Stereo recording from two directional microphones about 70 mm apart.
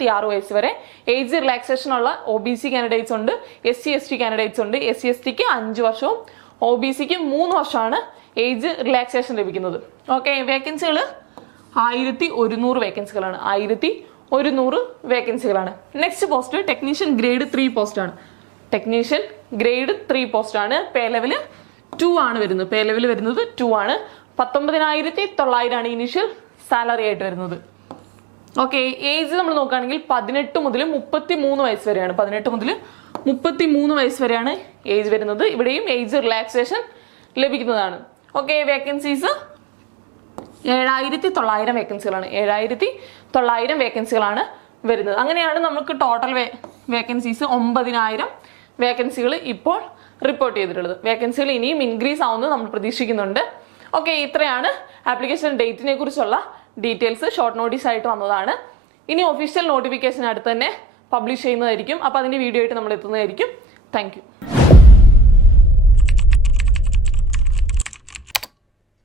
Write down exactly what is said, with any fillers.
അറുപത്തിയാറ് വയസ്സ് വരെ. ഏജ് റിലാക്സേഷൻ ഉള്ള ഒ ബി സി കാൻഡിഡേറ്റ്സ് ഉണ്ട്, S C S T candidates ഉണ്ട്. എസ് സി എസ് ടിക്ക് അഞ്ച് വർഷവും ഒ ബി സിക്ക് മൂന്ന് വർഷമാണ് ഏജ് റിലാക്സേഷൻ ലഭിക്കുന്നത്. ഓക്കെ, വേക്കൻസികൾ ആയിരത്തി ഒരുന്നൂറ് വേക്കൻസികളാണ് ആയിരത്തി ഒരുന്നൂറ് വേക്കൻസികളാണ്. Next post technician grade three പോസ്റ്റാണ്. ടെക്നീഷ്യൻ ഗ്രേഡ് ത്രീ പോസ്റ്റാണ്. പേ ലെവല് ടു ആണ് വരുന്നത്. പേ ലെവൽ വരുന്നത് ടു ആണ്. പത്തൊമ്പതിനായിരത്തി തൊള്ളായിരമാണ് ഇനീഷ്യൽ സാലറി ആയിട്ട് വരുന്നത്. ഓക്കെ, ഏജ് നമ്മൾ നോക്കുകയാണെങ്കിൽ പതിനെട്ട് മുതൽ മുപ്പത്തി മൂന്ന് വയസ്സ് വരെയാണ്. പതിനെട്ട് മുതൽ മുപ്പത്തി മൂന്ന് വയസ്സ് വരെയാണ് ഏജ് വരുന്നത്. ഇവിടെയും ഏജ് റിലാക്സേഷൻ ലഭിക്കുന്നതാണ്. ഓക്കെ, വേക്കൻസീസ് ഏഴായിരത്തി തൊള്ളായിരം വേക്കൻസികളാണ്. ഏഴായിരത്തി തൊള്ളായിരം വേക്കൻസികളാണ് വരുന്നത്. അങ്ങനെയാണ് നമുക്ക് ടോട്ടൽ വേ വേക്കൻസീസ് ഒമ്പതിനായിരം വേക്കൻസികൾ ഇപ്പോൾ റിപ്പോർട്ട് ചെയ്തിട്ടുള്ളത്. വേക്കൻസികൾ ഇനിയും ഇൻക്രീസ് ആവുന്നത് നമ്മൾ പ്രതീക്ഷിക്കുന്നുണ്ട്. ഓക്കെ, ഇത്രയാണ് ആപ്ലിക്കേഷൻ ഡേറ്റിനെ കുറിച്ചുള്ള ഡീറ്റെയിൽസ്. ഷോർട്ട് നോട്ടീസ് ആയിട്ട് വന്നതാണ്. ഇനി ഒഫീഷ്യൽ നോട്ടിഫിക്കേഷൻ അടുത്ത് തന്നെ പബ്ലിഷ് ചെയ്യുന്നതായിരിക്കും. അപ്പോൾ അതിൻ്റെ വീഡിയോ ആയിട്ട് നമ്മൾ എത്തുന്നതായിരിക്കും. Thank you.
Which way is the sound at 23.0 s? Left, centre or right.
Centre.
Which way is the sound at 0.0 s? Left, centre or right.
Centre.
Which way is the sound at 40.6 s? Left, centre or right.
Centre.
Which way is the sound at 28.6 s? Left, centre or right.
Centre.